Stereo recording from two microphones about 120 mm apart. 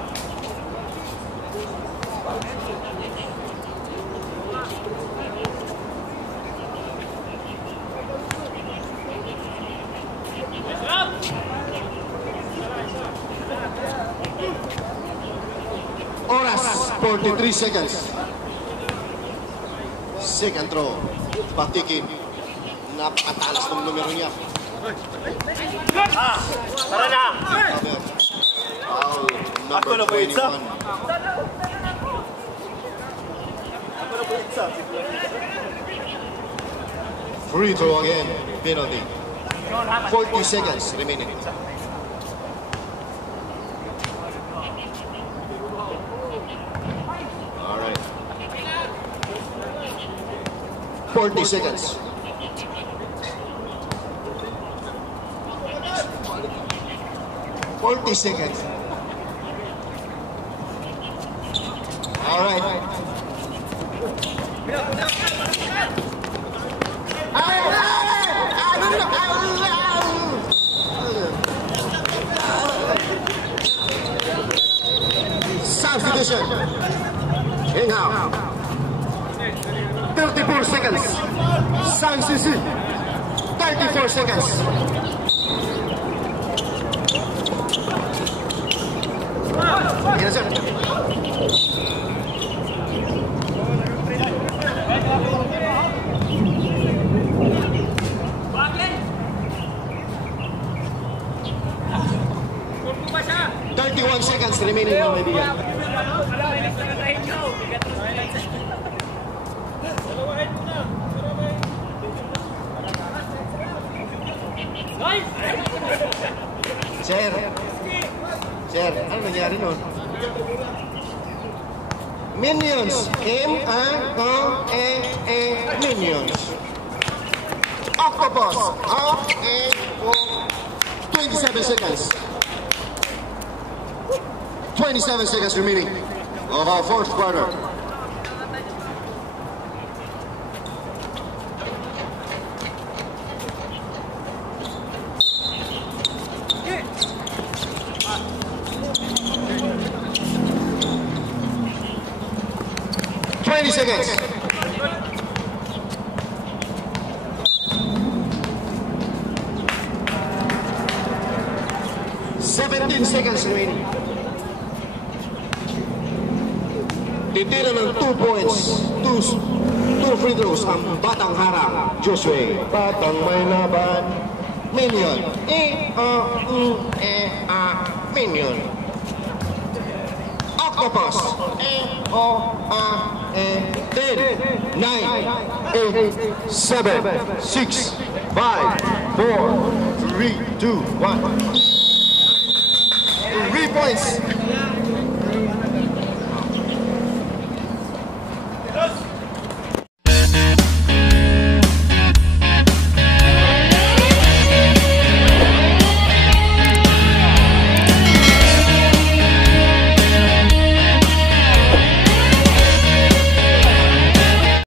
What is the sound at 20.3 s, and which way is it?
Speech, 50° left (ahead or behind).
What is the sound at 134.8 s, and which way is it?
A man's voice, 45° right (ahead or behind).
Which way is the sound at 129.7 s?
40° right (ahead or behind).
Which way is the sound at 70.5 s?
20° left (ahead or behind).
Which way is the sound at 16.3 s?
50° left (ahead or behind).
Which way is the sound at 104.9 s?
20° right (ahead or behind).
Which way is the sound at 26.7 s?
5° left (ahead or behind).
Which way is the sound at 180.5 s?
50° left (ahead or behind).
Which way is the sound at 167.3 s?
50° left (ahead or behind).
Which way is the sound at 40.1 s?
50° left (ahead or behind).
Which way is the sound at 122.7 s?
55° left (ahead or behind).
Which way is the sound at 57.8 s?
55° left (ahead or behind).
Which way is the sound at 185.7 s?
10° left (ahead or behind).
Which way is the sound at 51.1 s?
50° left (ahead or behind).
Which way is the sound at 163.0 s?
45° left (ahead or behind).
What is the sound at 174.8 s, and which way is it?
Speech, 55° left (ahead or behind).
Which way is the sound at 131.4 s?
45° right (ahead or behind).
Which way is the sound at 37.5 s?
50° left (ahead or behind).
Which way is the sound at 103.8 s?
60° left (ahead or behind).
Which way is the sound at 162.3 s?
20° left (ahead or behind).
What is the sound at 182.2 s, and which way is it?
Speech, 55° left (ahead or behind).